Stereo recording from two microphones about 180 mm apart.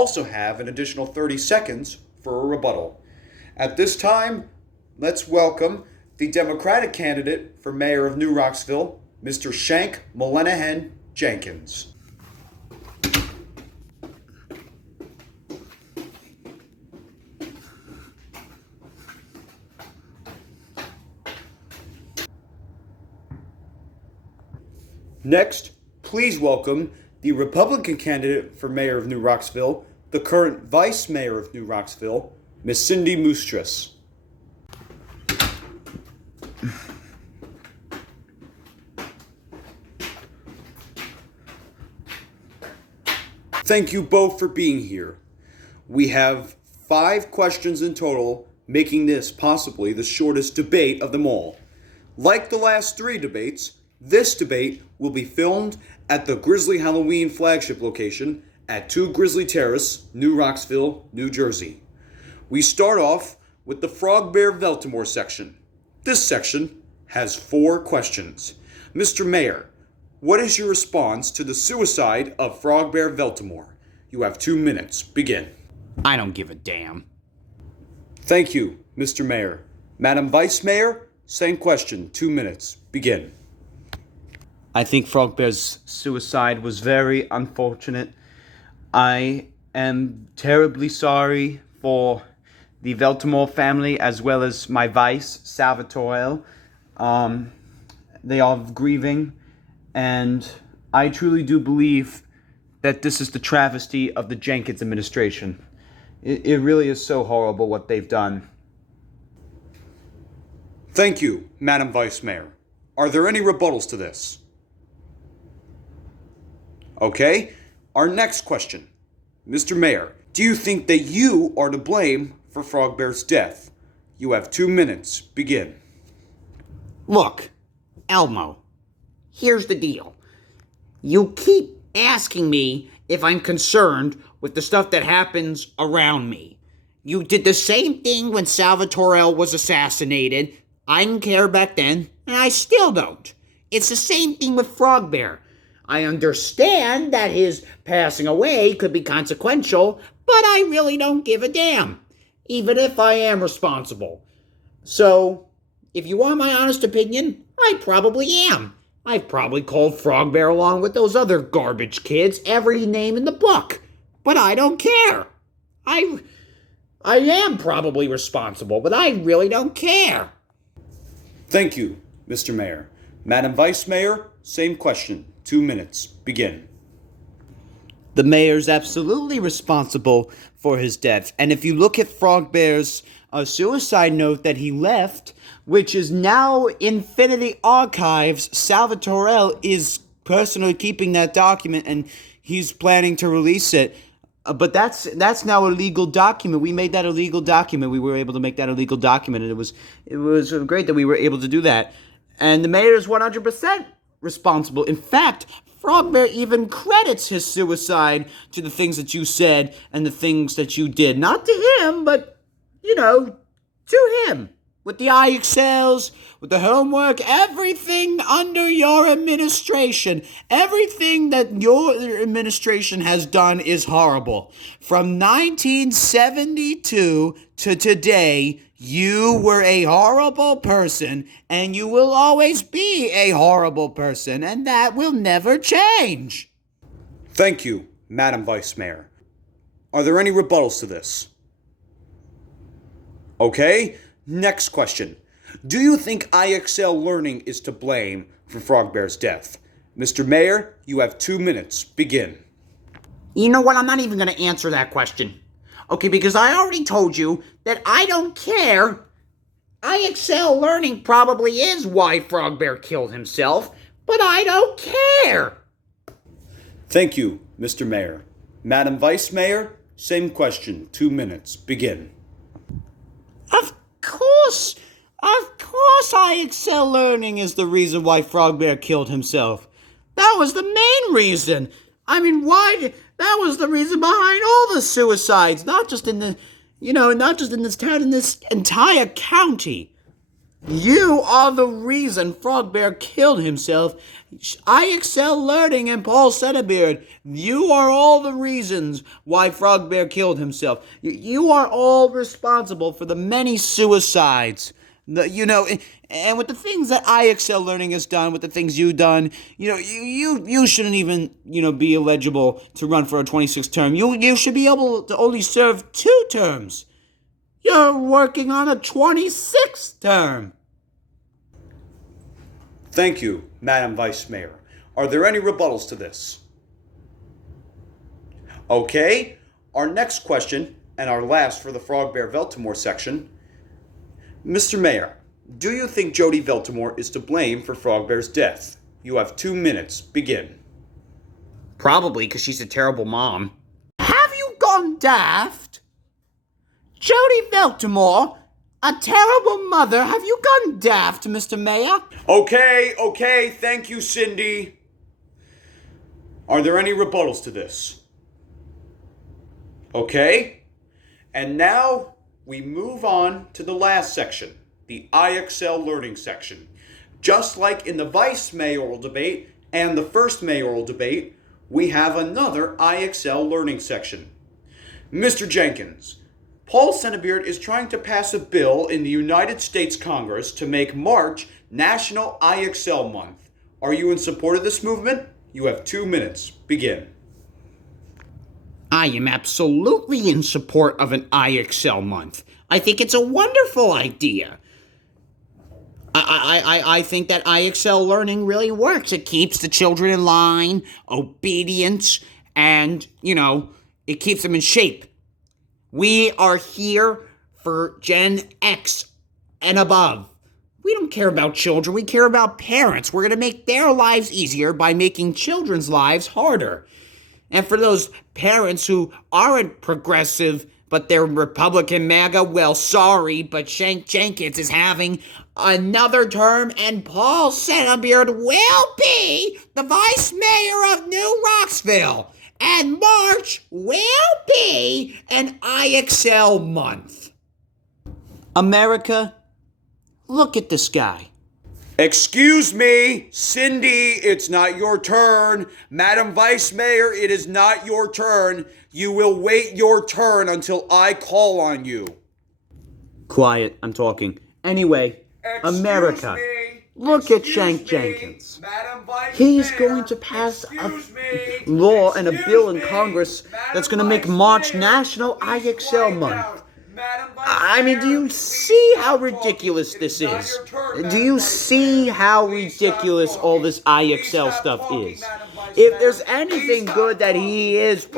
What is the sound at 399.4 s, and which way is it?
Speech, 55° right (ahead or behind).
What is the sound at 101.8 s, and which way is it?
Speech, centre (ahead or behind).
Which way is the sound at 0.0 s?
55° right (ahead or behind).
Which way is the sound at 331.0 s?
65° right (ahead or behind).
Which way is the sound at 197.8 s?
30° right (ahead or behind).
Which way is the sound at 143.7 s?
50° right (ahead or behind).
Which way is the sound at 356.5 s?
45° right (ahead or behind).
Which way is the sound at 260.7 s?
10° right (ahead or behind).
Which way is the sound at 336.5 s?
45° right (ahead or behind).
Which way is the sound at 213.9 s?
15° right (ahead or behind).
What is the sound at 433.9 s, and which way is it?
A child's voice, 45° right (ahead or behind).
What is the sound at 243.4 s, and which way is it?
Speech, 60° right (ahead or behind).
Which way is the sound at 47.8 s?
65° right (ahead or behind).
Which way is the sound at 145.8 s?
25° right (ahead or behind).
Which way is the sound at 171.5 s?
50° right (ahead or behind).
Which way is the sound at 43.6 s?
65° right (ahead or behind).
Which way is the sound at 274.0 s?
30° right (ahead or behind).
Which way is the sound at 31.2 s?
45° right (ahead or behind).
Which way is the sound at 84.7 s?
40° right (ahead or behind).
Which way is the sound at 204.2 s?
25° right (ahead or behind).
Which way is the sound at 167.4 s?
30° right (ahead or behind).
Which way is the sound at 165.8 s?
35° right (ahead or behind).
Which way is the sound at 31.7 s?
55° right (ahead or behind).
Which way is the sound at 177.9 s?
40° right (ahead or behind).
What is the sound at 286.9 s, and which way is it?
Speech, 35° right (ahead or behind).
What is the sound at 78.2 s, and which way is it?
Speech, 65° right (ahead or behind).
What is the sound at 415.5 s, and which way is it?
Speech, 35° right (ahead or behind).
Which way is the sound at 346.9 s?
25° right (ahead or behind).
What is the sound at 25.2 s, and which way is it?
Speech, 60° right (ahead or behind).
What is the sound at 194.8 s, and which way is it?
Speech, 20° right (ahead or behind).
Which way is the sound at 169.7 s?
45° right (ahead or behind).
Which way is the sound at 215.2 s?
40° right (ahead or behind).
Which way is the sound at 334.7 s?
45° right (ahead or behind).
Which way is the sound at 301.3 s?
25° right (ahead or behind).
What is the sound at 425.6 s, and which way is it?
Speech, 35° right (ahead or behind).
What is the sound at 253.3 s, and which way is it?
Speech, 20° right (ahead or behind).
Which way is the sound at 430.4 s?
50° right (ahead or behind).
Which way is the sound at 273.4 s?
45° right (ahead or behind).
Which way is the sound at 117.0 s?
65° right (ahead or behind).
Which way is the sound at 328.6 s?
70° right (ahead or behind).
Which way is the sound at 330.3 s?
45° right (ahead or behind).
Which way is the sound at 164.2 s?
45° right (ahead or behind).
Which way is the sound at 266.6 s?
45° right (ahead or behind).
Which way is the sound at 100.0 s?
20° left (ahead or behind).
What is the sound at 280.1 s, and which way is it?
A woman's voice, 20° right (ahead or behind).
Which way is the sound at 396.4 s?
35° right (ahead or behind).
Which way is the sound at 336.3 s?
60° right (ahead or behind).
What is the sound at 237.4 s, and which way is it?
Speech, 65° right (ahead or behind).